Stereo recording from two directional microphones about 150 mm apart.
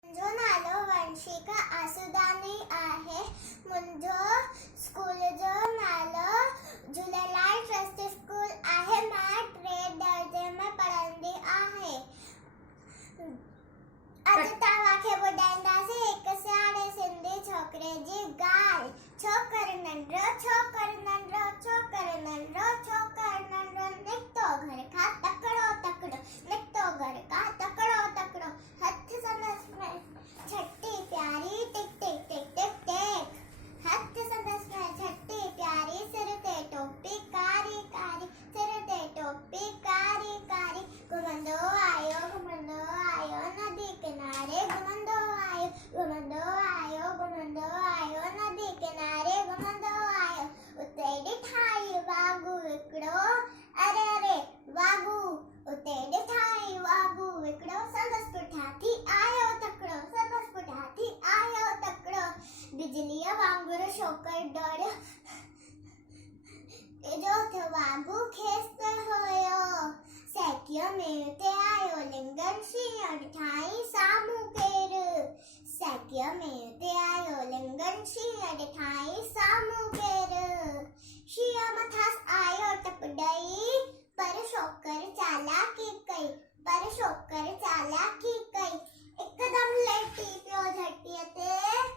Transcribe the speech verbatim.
मुंहिंजो नालो वंशिका आसूदानी आहे। मुंहिंजो स्कूल जो नालो झूलेलाल ट्रस्ट स्कूल आहे। मां टे दर्जे में पढ़ंदी आहे। अॼु तव्हांखे ॿुधाईंदासीं हिकु सियाणे सिंधी छोकिरे जी ॻाल्हि। छोकिरो नंढो छोकिरो नंढो छोकिरो नंढो छोकिरो नंढो निकितो घर खां तकिड़ो तकिड़ो निकितो घर खां तकिड़ो तकिड़ो हथ संदस में छठी प्यारी टिक टिक टिक टिक टिक हथ संदस में छठी प्यारी सिर ते टोपी कारी कारी सिर ते टोपी कारी कारी घुमंदो आयो घुमंदो आयो नदी किनारे घुमंदो आयो घुमंदो आयो घुमंदो आयो नदी किनारे घुमंदो आयो उते ॾिठाई वागू हिकिड़ो अरे अरे वागू उते ॾिठाई वागू हिकिड़ो संदस पुठियां थी आयो तकिड़ो संदस पुठियां थी आयो तकिड़ो बिजलीअ वांगुरु छोकिरो डोड़ियो जो थियो वागू खेसि हुयो सैकीअ में उते आयो लिंगन शींहं ॾिठाई साम्हूं केरु सैकीअ में उते आयो लिंगन शींहं ॾिठाई साम्हूं केरु शींहं मथांसि आयो टप ॾेई पर छोकिरो चालाकी कई पर छोकिरो चालाकी कई हिकदमि लेटी पियो झटीअ ते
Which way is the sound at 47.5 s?
40° right (ahead or behind).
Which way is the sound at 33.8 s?
45° right (ahead or behind).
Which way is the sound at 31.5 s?
50° right (ahead or behind).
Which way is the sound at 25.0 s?
45° right (ahead or behind).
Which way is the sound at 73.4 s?
45° right (ahead or behind).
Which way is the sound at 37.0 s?
45° right (ahead or behind).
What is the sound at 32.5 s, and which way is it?
Babbling, 50° right (ahead or behind).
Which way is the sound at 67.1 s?
45° right (ahead or behind).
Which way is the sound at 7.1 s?
45° right (ahead or behind).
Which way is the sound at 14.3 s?
45° right (ahead or behind).